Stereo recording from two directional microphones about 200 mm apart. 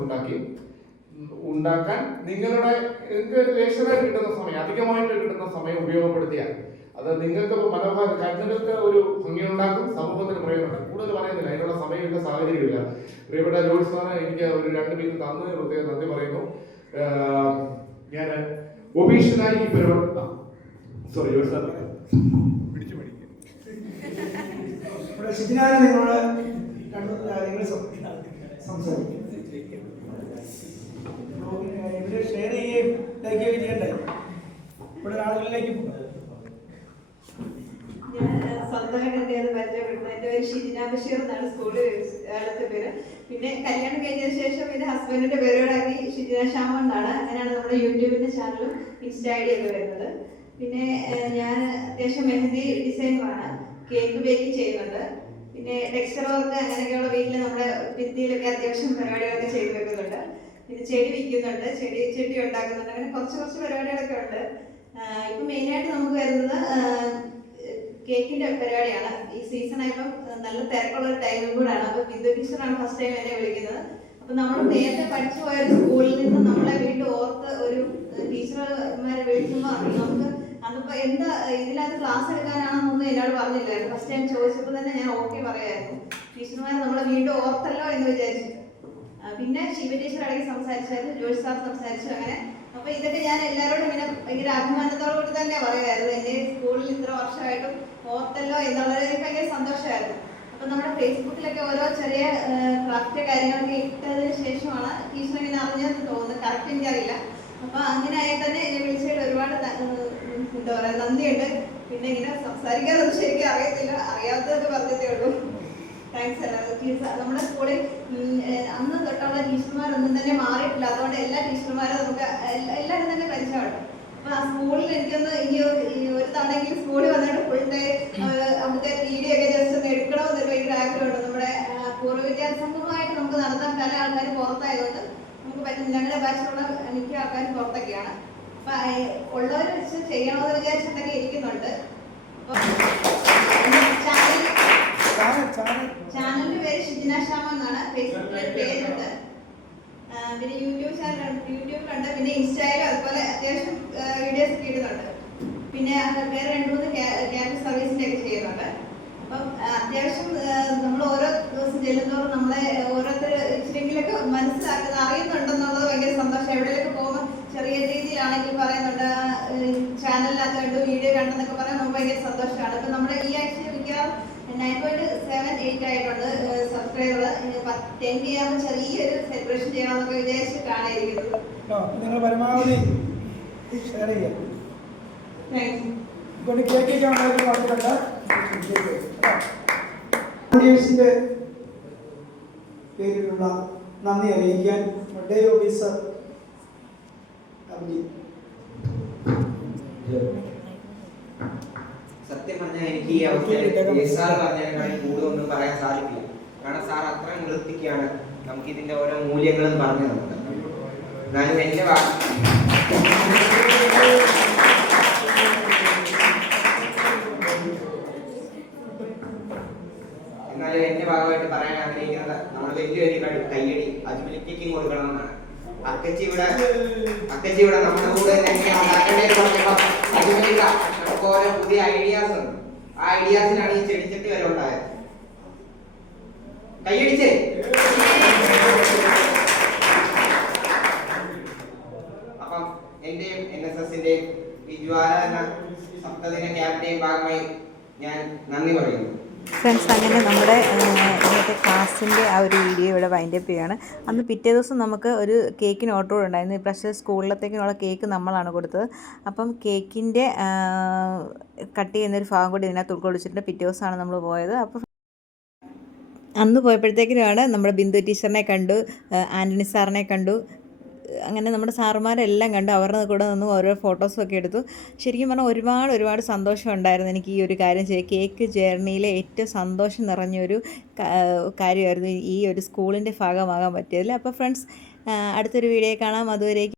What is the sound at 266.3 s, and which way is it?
A woman's voice, 30° left (ahead or behind).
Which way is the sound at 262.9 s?
15° left (ahead or behind).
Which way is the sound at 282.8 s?
30° left (ahead or behind).